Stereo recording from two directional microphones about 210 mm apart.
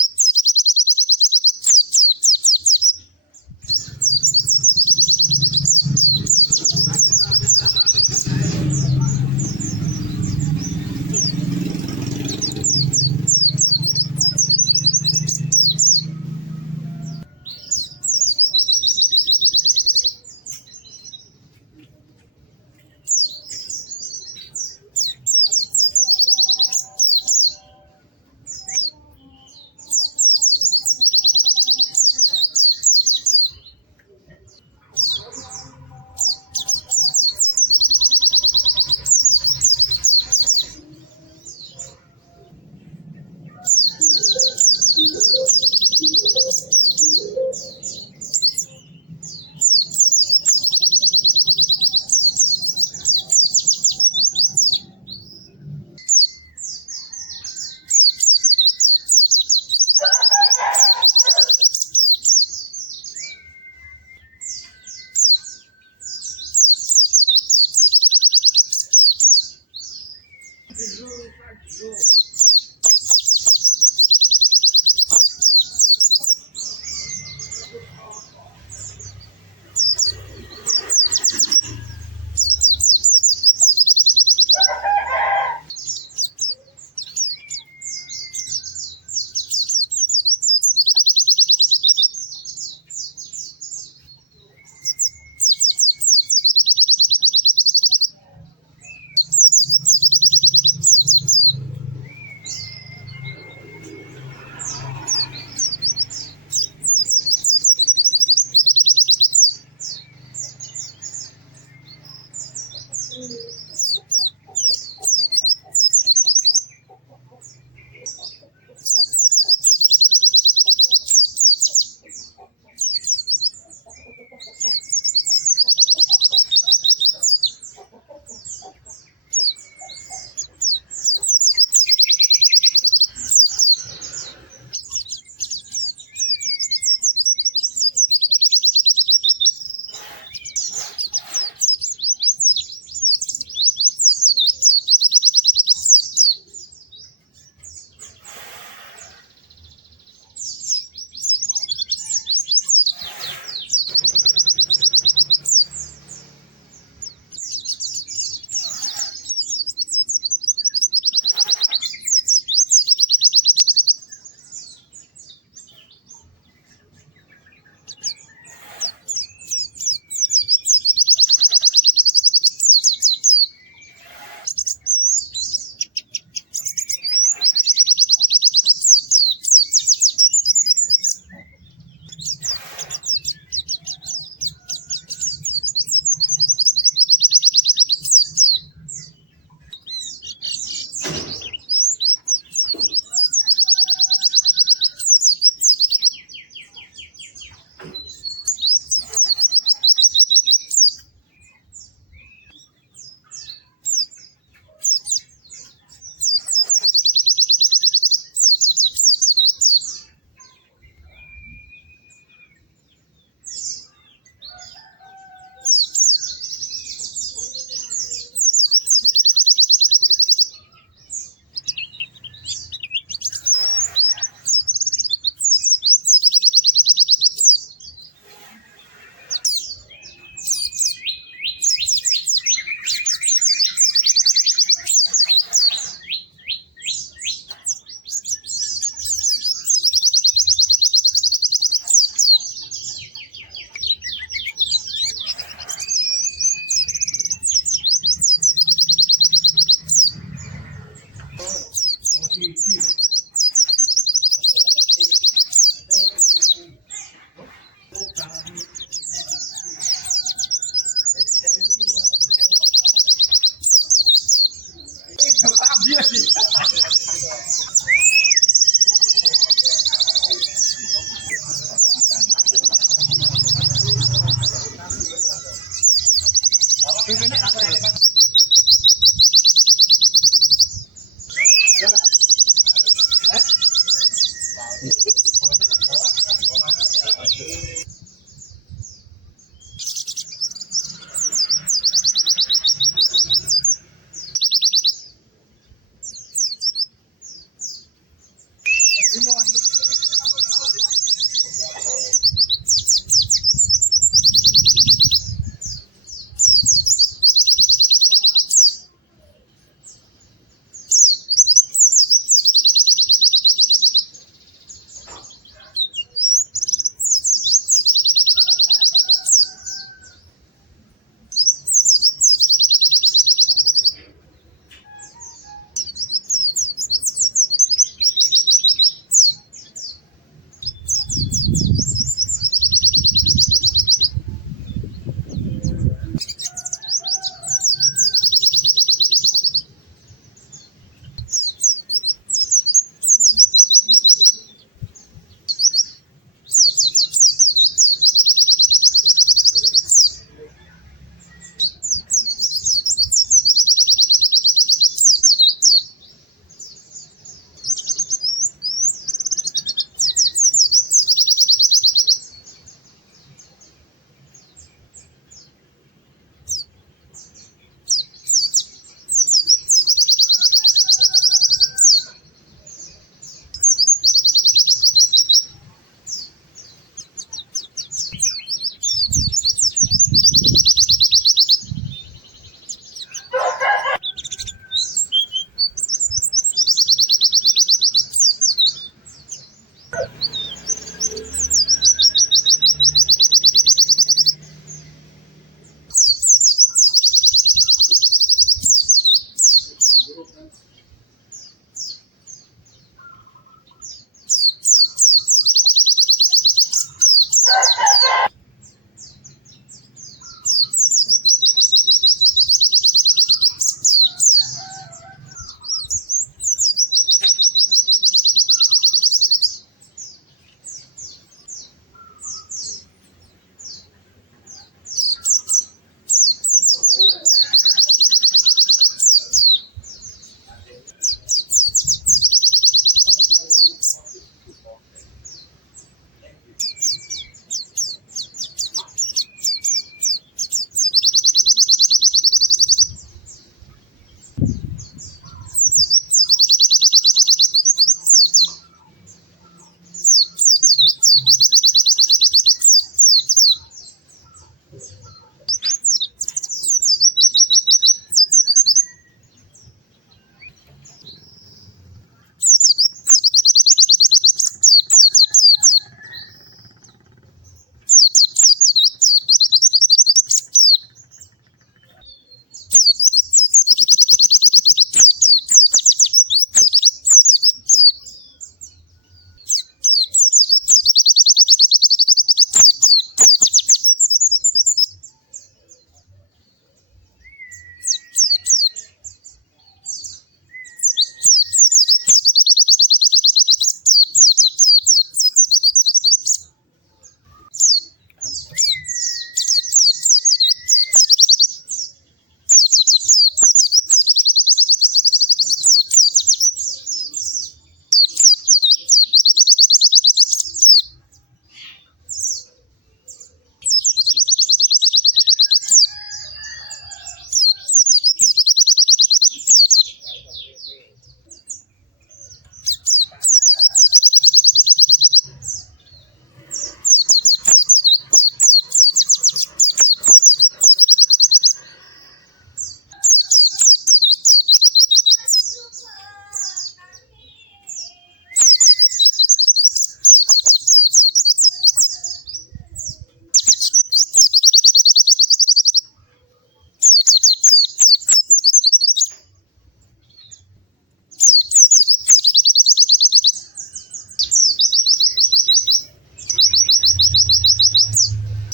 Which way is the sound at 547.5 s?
25° left (ahead or behind).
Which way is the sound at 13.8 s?
10° left (ahead or behind).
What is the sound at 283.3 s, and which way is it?
Music, 10° left (ahead or behind).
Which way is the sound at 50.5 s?
10° left (ahead or behind).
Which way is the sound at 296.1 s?
Centre (ahead or behind).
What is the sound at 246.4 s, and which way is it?
Bird, 55° left (ahead or behind).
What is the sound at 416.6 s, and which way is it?
Chirp, 15° left (ahead or behind).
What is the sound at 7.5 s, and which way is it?
Chirp, 10° left (ahead or behind).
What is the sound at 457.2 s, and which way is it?
Chirp, 5° left (ahead or behind).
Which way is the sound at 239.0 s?
15° left (ahead or behind).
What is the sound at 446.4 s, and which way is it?
Bird, 5° left (ahead or behind).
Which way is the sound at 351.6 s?
15° left (ahead or behind).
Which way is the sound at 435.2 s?
45° left (ahead or behind).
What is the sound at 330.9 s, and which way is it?
Bird, 15° left (ahead or behind).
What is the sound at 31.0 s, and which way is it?
Chirp, 10° left (ahead or behind).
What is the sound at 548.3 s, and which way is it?
Chirp, 25° left (ahead or behind).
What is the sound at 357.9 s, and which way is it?
Chirp, 15° left (ahead or behind).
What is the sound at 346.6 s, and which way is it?
Bird, 20° left (ahead or behind).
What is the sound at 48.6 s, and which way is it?
Bird, 25° left (ahead or behind).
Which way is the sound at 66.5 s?
10° left (ahead or behind).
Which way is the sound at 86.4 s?
5° left (ahead or behind).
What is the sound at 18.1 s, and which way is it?
Chirp, 10° left (ahead or behind).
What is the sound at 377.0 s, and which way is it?
Bird, 20° left (ahead or behind).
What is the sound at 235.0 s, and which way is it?
Bird, 25° left (ahead or behind).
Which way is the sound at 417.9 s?
10° left (ahead or behind).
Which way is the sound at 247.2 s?
35° left (ahead or behind).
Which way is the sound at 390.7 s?
Centre (ahead or behind).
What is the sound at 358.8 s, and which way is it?
Bird, 20° left (ahead or behind).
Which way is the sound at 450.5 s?
5° left (ahead or behind).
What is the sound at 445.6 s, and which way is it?
Squawk, 5° left (ahead or behind).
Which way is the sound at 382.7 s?
Centre (ahead or behind).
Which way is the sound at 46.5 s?
10° left (ahead or behind).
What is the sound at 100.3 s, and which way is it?
Chirp, 10° left (ahead or behind).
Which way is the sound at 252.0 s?
15° left (ahead or behind).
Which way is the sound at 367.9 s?
20° left (ahead or behind).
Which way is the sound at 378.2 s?
5° left (ahead or behind).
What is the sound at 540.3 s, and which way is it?
Bird, 10° left (ahead or behind).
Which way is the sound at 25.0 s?
10° left (ahead or behind).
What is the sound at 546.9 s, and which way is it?
Bird, 45° left (ahead or behind).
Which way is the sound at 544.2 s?
20° left (ahead or behind).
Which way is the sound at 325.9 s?
15° left (ahead or behind).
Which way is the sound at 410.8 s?
10° left (ahead or behind).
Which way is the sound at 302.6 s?
Centre (ahead or behind).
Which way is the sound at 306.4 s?
10° left (ahead or behind).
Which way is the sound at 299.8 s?
25° left (ahead or behind).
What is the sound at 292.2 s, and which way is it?
Chirp, centre (ahead or behind).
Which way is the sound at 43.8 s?
10° left (ahead or behind).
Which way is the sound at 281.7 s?
5° left (ahead or behind).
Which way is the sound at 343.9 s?
10° left (ahead or behind).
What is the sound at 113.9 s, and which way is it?
Chicken, 10° left (ahead or behind).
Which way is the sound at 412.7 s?
10° left (ahead or behind).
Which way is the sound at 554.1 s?
Centre (ahead or behind).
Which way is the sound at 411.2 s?
10° left (ahead or behind).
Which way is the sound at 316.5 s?
15° left (ahead or behind).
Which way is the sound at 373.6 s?
20° left (ahead or behind).